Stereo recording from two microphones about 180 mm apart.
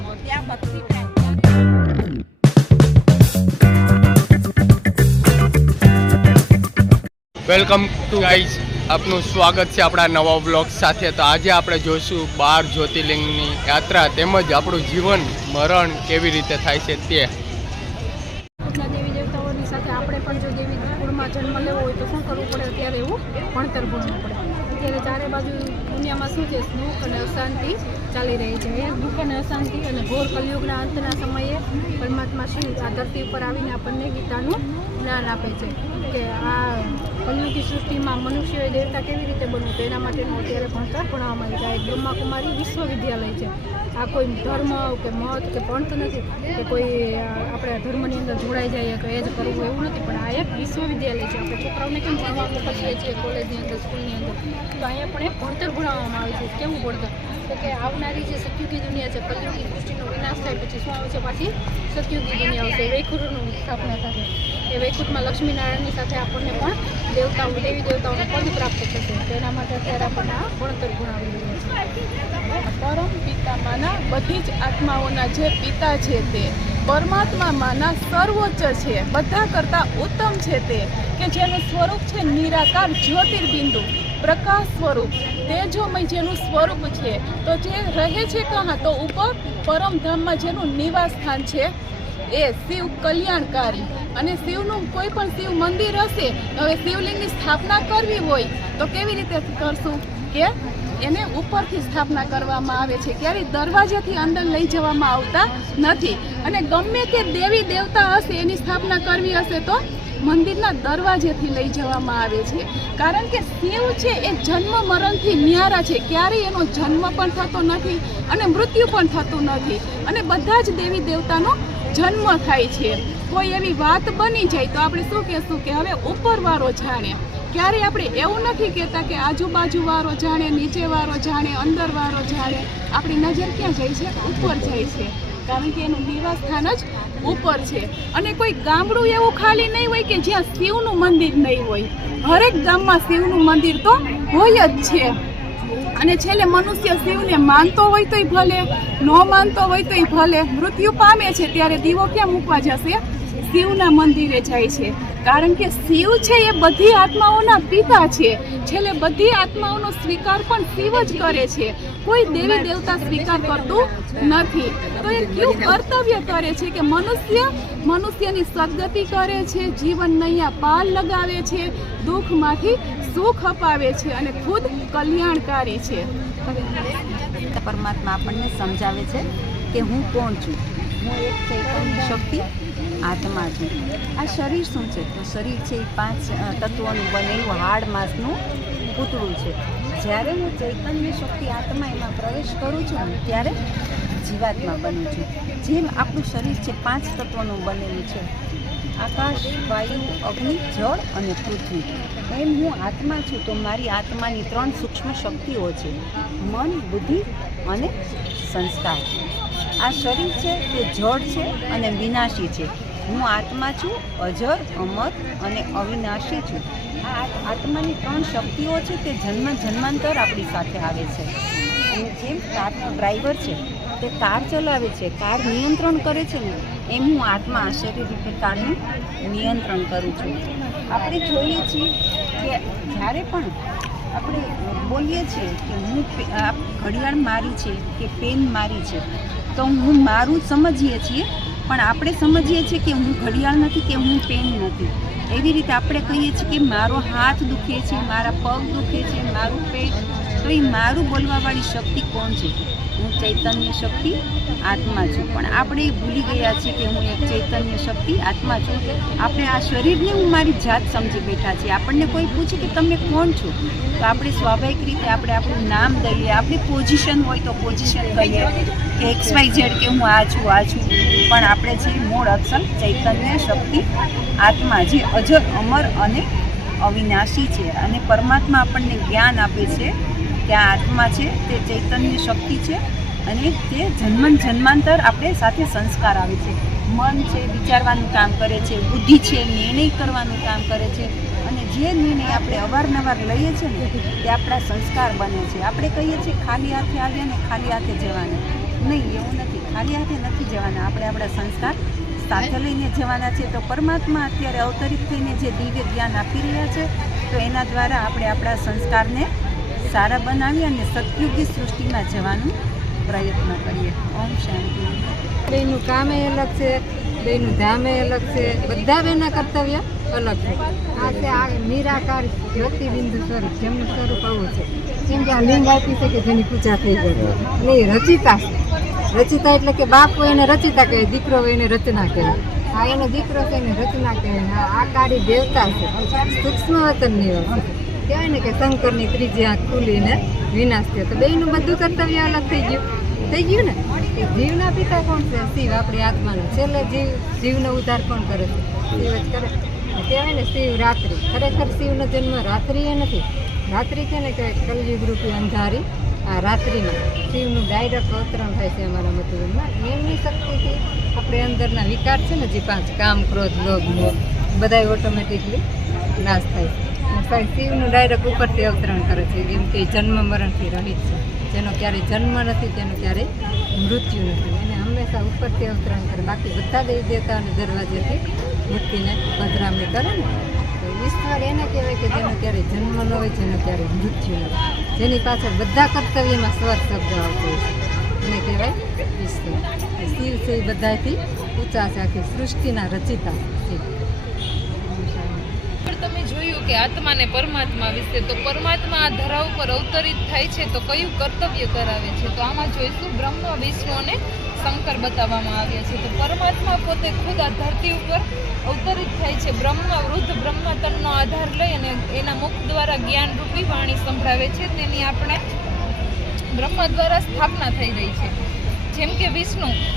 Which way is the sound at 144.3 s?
15° right (ahead or behind).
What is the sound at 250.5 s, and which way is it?
Speech, centre (ahead or behind).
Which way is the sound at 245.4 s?
Centre (ahead or behind).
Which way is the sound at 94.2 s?
Centre (ahead or behind).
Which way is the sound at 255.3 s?
Centre (ahead or behind).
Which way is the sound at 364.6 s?
Centre (ahead or behind).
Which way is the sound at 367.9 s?
5° right (ahead or behind).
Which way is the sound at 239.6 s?
Centre (ahead or behind).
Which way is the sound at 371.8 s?
Centre (ahead or behind).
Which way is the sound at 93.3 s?
5° left (ahead or behind).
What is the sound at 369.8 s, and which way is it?
Speech, 5° right (ahead or behind).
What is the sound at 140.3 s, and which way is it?
A woman's voice, 5° right (ahead or behind).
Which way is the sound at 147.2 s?
10° right (ahead or behind).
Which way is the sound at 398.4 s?
25° right (ahead or behind).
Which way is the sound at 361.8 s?
Centre (ahead or behind).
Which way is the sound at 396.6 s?
30° right (ahead or behind).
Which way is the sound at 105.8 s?
5° right (ahead or behind).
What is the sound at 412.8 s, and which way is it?
Speech, 35° right (ahead or behind).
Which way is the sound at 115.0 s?
Centre (ahead or behind).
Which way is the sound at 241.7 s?
Centre (ahead or behind).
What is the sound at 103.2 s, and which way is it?
A woman's voice, 5° right (ahead or behind).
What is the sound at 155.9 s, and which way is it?
A woman's voice, 10° right (ahead or behind).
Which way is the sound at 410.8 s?
35° right (ahead or behind).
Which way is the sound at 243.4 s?
Centre (ahead or behind).